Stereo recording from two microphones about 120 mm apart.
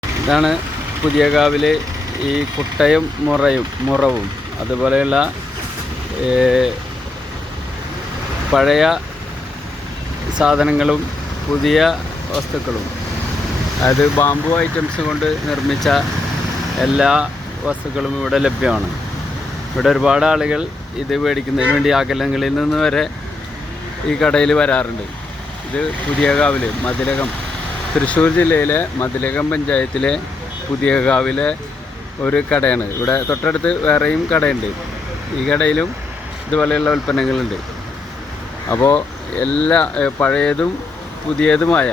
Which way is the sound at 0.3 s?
5° right (ahead or behind).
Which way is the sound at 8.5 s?
5° right (ahead or behind).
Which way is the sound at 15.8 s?
Centre (ahead or behind).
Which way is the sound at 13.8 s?
20° left (ahead or behind).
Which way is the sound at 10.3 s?
5° right (ahead or behind).